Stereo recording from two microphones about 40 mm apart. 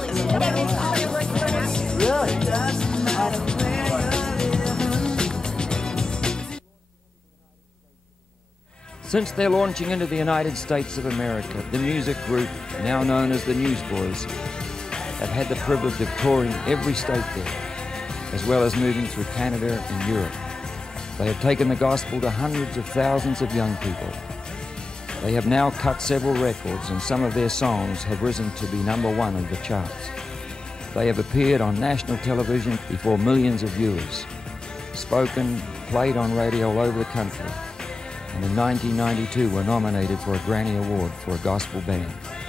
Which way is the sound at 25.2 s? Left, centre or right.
Centre.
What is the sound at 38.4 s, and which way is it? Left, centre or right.
Speech, centre.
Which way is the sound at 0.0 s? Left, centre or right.
Centre.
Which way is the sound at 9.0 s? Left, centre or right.
Centre.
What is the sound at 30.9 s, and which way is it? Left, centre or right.
Speech, centre.